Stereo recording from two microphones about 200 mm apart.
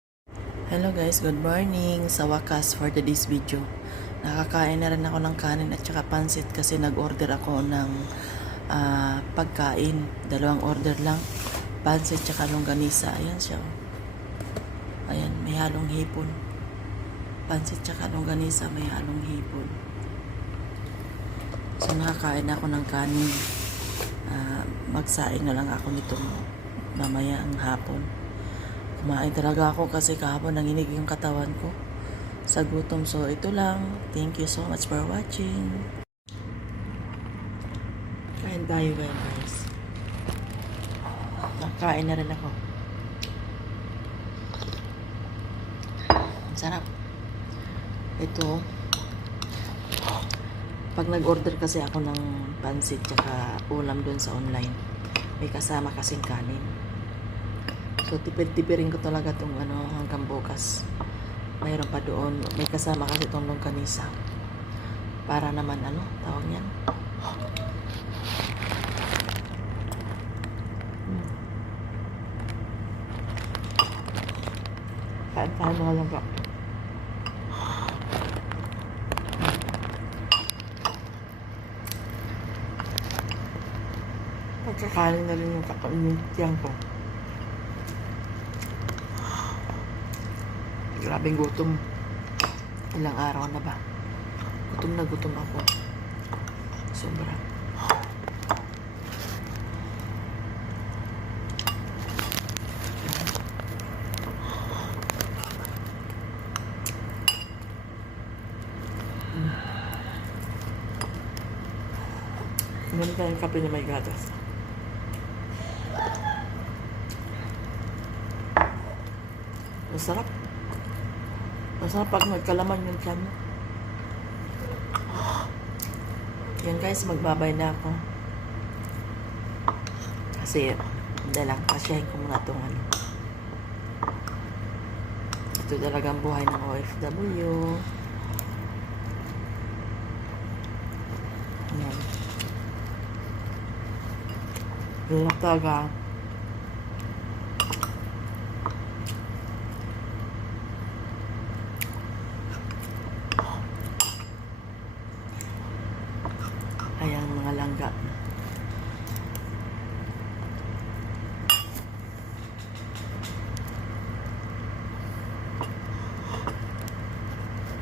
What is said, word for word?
Hello guys, good morning. Sa wakas, for today's video, nakakain na rin ako ng kanin at saka pansit kasi nag-order ako ng uh, pagkain. Dalawang order lang, pansit at saka longganisa. Ayan siya. Ayan, may halong hipon. Pansit at saka longganisa, may halong hipon. So nakakain ako ng kanin. Uh, magsaing na lang ako nitong mamaya ang hapon. Kumain talaga ako kasi kahapon nanginig yung katawan ko sa gutom. So ito lang. Thank you so much for watching. Kain tayo guys. Nakain na rin ako. Ang sarap. Ito. Pag nag-order kasi ako ng pansit tsaka ulam dun sa online, may kasama kasing kanin. So, tipid-tipirin ko talaga itong ano, hanggang bukas. Mayroon pa doon. May kasama kasi itong longganisa. Para naman, ano, tawag niyan. Hmm. Kain-kain mo lang ka. Pagkakain na rin yung kakainin ko. Grabing gutom. Ilang araw na ba? Gutom na gutom ako. Sobra. Hmm. Ngayon tayong kape na may gatas. Masarap. Masarap pag nagkalaman yung tiyan mo. Yan guys, magbabay na ako. Kasi, hindi lang, pasyahin ko muna itong ano. Ito talagang buhay ng O F W. Yan. Yan talaga. Ayan mga langga.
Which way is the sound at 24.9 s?
30° right (ahead or behind).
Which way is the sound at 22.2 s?
25° right (ahead or behind).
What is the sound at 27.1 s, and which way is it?
A woman's voice, 30° right (ahead or behind).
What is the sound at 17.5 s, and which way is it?
A woman's voice, 35° right (ahead or behind).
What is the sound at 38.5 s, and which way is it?
A woman's voice, 35° left (ahead or behind).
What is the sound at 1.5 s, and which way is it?
A woman's voice, 40° right (ahead or behind).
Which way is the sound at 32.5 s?
25° right (ahead or behind).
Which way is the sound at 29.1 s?
30° right (ahead or behind).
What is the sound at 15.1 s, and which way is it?
Speech, 30° right (ahead or behind).